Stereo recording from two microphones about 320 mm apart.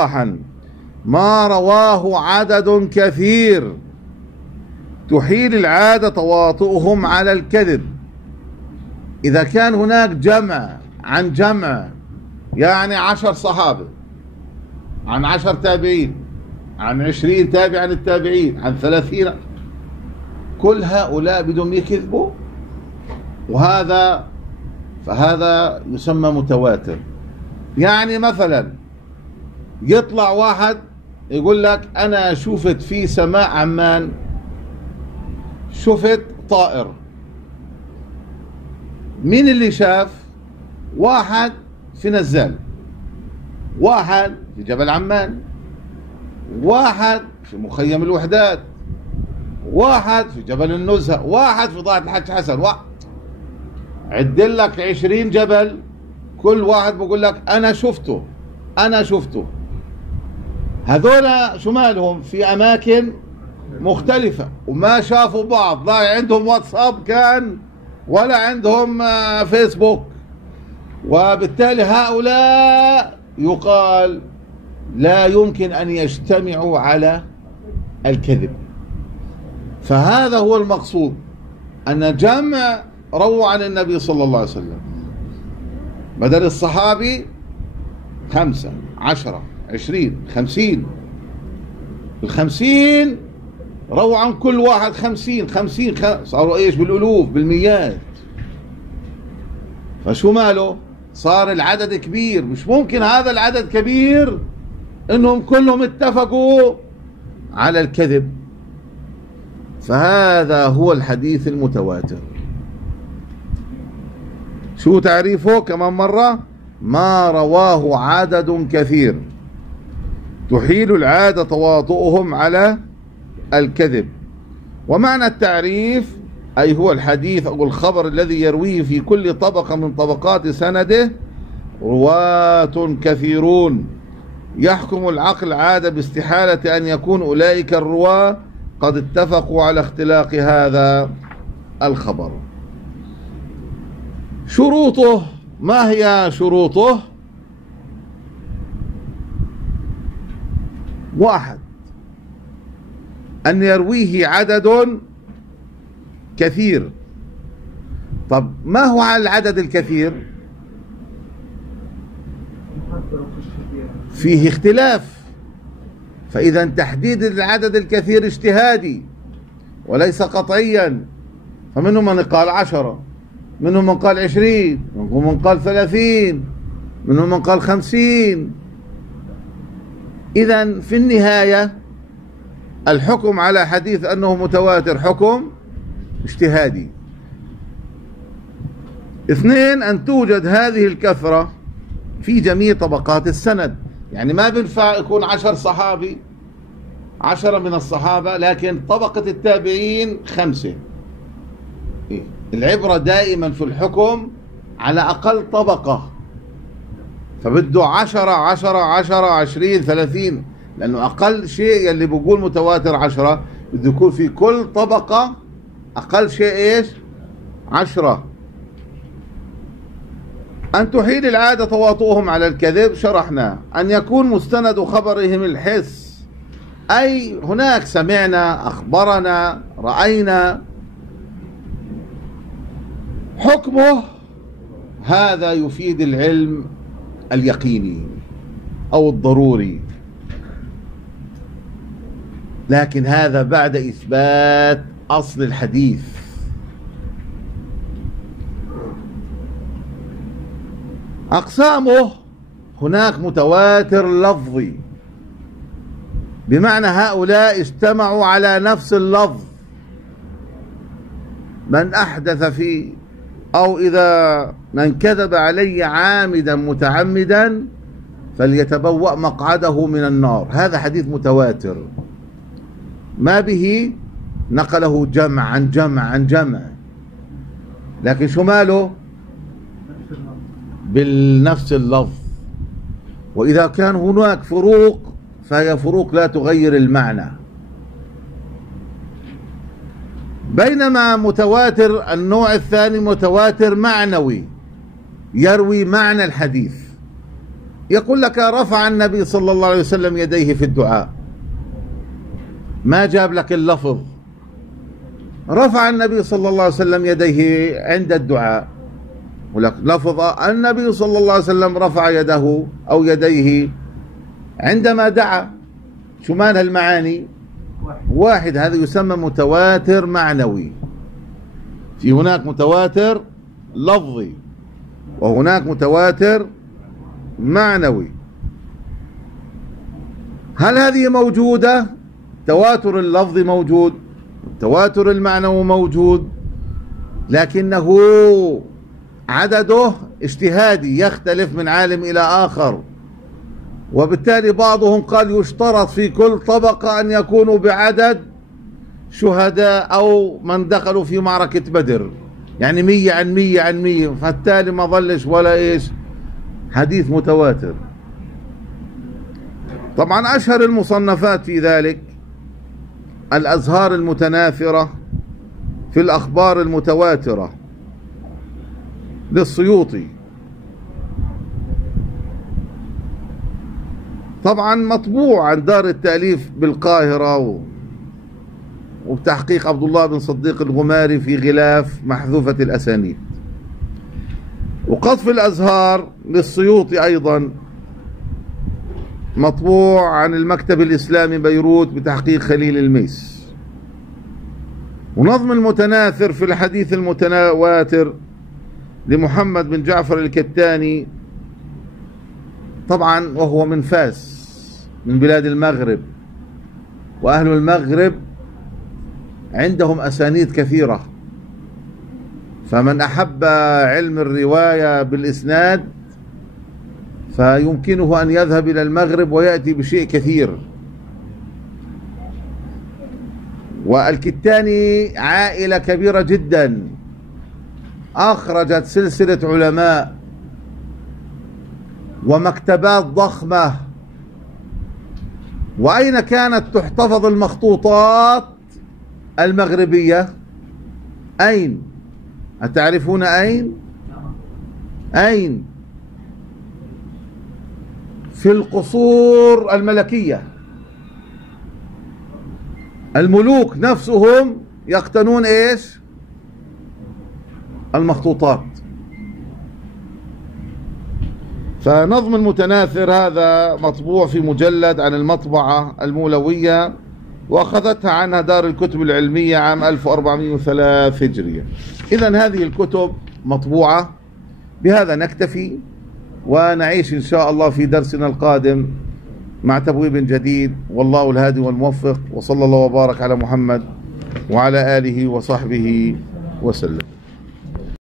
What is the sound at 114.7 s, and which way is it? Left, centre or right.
A man's voice, centre.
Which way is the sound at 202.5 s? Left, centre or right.
Right.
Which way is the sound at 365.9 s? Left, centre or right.
Centre.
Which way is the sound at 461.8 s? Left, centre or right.
Centre.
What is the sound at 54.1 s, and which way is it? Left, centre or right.
A man's voice, centre.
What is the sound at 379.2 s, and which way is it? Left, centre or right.
A man's voice, centre.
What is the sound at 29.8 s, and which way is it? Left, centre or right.
A man's voice, centre.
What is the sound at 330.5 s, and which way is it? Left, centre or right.
A man's voice, centre.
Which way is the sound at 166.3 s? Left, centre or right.
Centre.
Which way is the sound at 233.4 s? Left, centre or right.
Centre.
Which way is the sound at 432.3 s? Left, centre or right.
Centre.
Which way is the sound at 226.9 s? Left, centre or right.
Centre.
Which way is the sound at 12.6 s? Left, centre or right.
Centre.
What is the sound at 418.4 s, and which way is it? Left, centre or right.
Speech, centre.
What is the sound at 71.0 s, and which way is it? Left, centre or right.
Speech, centre.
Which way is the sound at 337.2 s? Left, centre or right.
Centre.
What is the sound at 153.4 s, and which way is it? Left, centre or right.
A man's voice, centre.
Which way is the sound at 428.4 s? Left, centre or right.
Centre.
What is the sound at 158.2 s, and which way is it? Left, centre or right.
A man's voice, centre.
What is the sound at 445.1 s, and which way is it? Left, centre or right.
A man's voice, centre.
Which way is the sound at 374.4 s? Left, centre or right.
Centre.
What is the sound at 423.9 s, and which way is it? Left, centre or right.
Speech, centre.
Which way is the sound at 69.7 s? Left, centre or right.
Centre.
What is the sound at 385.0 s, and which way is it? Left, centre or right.
A man's voice, centre.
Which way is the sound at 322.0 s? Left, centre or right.
Centre.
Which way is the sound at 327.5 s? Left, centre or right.
Centre.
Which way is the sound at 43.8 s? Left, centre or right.
Centre.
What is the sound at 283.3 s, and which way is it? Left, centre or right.
A man's voice, centre.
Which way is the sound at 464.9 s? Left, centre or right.
Centre.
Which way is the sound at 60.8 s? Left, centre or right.
Centre.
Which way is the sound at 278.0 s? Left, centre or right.
Centre.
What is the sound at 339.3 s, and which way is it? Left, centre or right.
A man's voice, centre.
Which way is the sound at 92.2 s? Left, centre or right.
Centre.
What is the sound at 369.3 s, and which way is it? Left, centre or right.
A man's voice, centre.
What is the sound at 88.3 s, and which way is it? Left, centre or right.
Speech, centre.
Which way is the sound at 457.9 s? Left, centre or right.
Centre.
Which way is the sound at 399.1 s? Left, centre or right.
Centre.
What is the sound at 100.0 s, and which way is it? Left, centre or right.
A man's voice, right.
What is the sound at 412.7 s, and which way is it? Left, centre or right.
Speech, centre.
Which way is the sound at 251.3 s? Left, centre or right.
Centre.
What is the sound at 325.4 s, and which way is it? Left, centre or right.
A man's voice, centre.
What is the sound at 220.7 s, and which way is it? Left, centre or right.
Speech, centre.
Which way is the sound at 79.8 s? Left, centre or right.
Centre.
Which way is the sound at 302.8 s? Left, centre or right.
Centre.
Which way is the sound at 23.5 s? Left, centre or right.
Centre.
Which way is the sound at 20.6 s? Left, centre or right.
Centre.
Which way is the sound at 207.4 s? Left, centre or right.
Centre.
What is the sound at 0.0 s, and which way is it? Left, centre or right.
Speech, centre.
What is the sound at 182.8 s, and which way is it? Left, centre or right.
A man's voice, centre.